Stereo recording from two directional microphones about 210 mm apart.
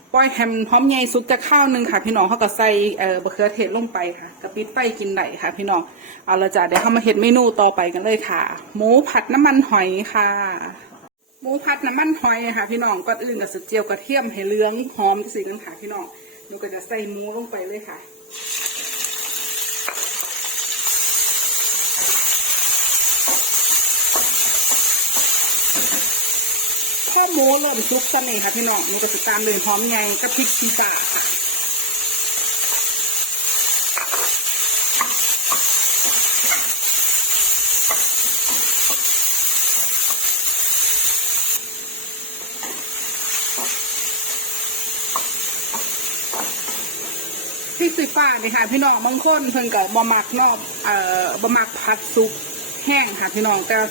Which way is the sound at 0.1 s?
50° right (ahead or behind).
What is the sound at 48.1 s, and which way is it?
Speech, 55° right (ahead or behind).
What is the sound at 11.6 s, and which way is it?
Speech, 45° right (ahead or behind).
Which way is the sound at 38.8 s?
Centre (ahead or behind).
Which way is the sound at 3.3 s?
55° right (ahead or behind).